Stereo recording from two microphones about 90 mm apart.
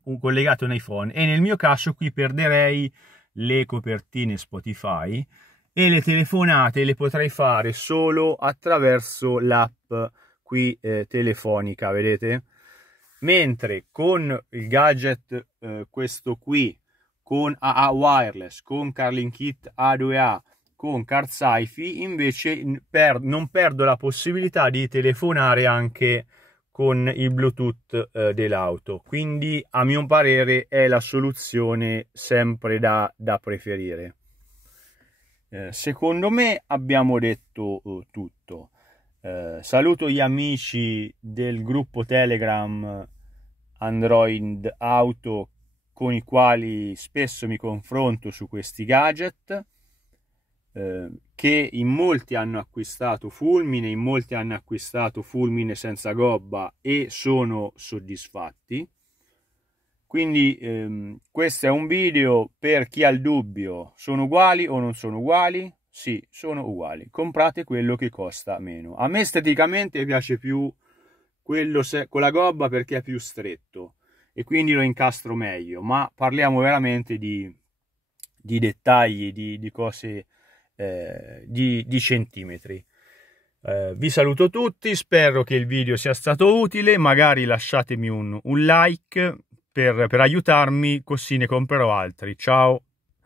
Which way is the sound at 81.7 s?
35° right (ahead or behind).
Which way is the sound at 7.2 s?
30° right (ahead or behind).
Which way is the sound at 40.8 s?
55° right (ahead or behind).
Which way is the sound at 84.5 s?
5° right (ahead or behind).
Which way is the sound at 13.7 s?
35° right (ahead or behind).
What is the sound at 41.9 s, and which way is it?
Speech, 45° right (ahead or behind).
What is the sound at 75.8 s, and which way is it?
Speech, 30° right (ahead or behind).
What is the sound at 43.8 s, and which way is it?
Speech, 25° right (ahead or behind).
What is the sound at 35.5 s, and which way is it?
Speech, 25° right (ahead or behind).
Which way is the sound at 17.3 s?
15° right (ahead or behind).